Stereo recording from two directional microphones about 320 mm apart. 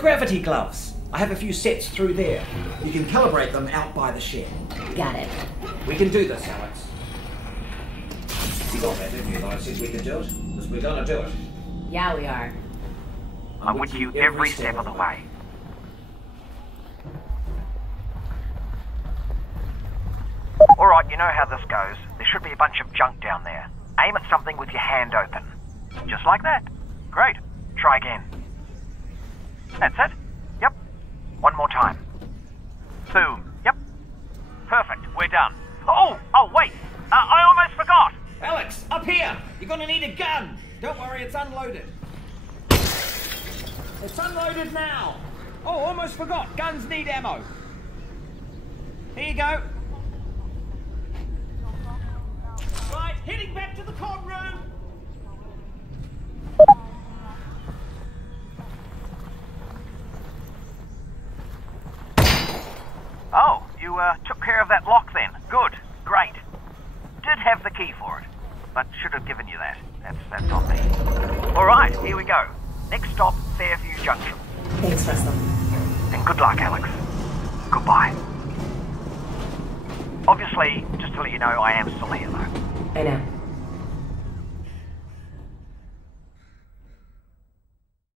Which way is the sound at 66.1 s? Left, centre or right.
Centre.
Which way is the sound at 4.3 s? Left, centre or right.
Centre.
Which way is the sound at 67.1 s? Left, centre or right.
Centre.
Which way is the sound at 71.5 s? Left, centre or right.
Centre.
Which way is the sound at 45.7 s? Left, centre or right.
Centre.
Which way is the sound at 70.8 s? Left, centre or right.
Centre.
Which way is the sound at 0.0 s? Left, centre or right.
Centre.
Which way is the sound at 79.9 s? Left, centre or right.
Centre.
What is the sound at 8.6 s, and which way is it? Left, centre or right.
Speech, centre.